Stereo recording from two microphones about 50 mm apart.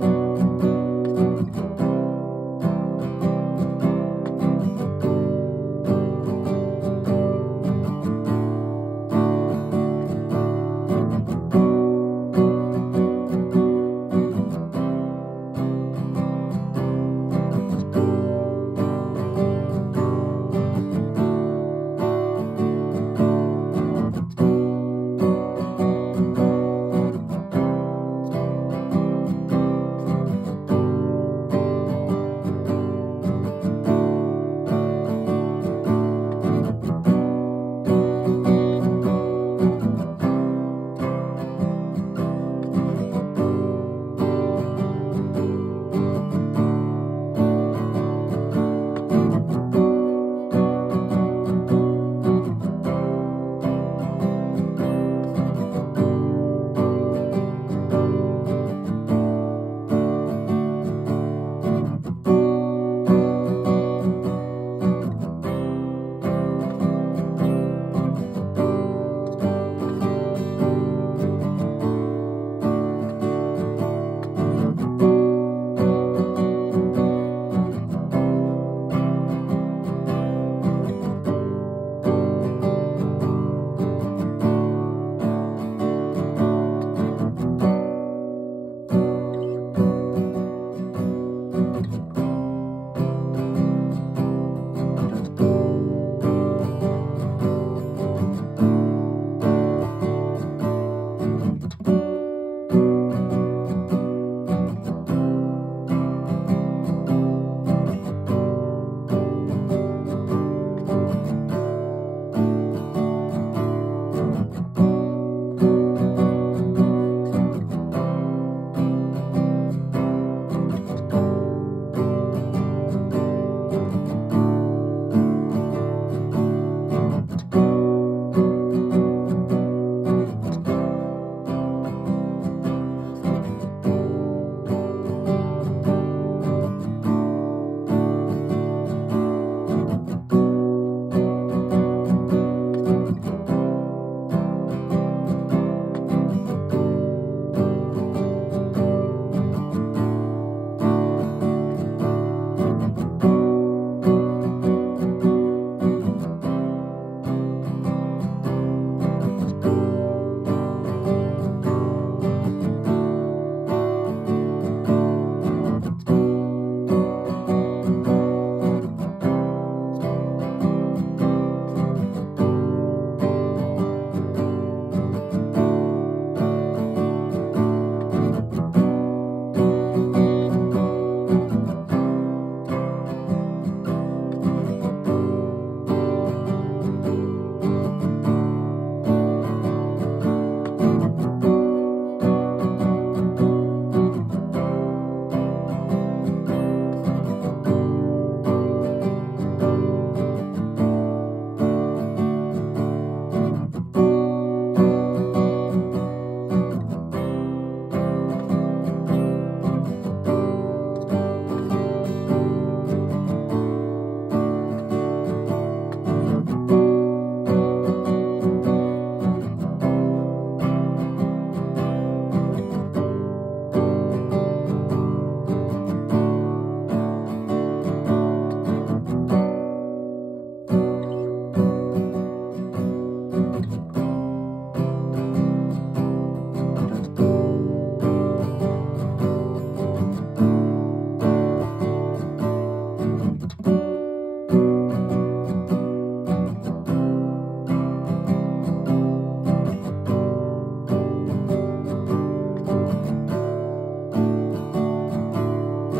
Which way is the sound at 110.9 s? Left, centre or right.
Left.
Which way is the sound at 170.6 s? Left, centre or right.
Left.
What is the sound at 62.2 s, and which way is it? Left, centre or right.
Music, left.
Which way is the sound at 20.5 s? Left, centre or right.
Left.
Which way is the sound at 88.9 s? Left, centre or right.
Left.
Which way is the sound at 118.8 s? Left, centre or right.
Left.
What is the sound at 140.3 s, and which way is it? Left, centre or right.
Music, left.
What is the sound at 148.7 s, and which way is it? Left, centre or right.
Music, left.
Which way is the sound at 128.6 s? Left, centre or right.
Left.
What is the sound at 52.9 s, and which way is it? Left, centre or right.
Music, left.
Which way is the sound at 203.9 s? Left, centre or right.
Left.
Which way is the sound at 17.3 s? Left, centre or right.
Left.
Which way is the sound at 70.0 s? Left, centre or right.
Left.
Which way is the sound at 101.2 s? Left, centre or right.
Left.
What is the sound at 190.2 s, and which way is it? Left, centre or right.
Guitar, left.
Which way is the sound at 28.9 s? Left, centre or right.
Left.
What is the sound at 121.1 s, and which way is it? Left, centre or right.
Guitar, left.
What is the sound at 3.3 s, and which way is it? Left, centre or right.
Music, left.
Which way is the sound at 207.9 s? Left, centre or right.
Left.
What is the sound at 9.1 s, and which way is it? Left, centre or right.
Music, left.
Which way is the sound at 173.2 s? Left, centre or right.
Left.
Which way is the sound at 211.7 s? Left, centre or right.
Left.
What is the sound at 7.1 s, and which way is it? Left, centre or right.
Music, left.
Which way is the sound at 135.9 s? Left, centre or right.
Left.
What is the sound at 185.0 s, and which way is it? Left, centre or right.
Music, left.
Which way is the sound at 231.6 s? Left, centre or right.
Left.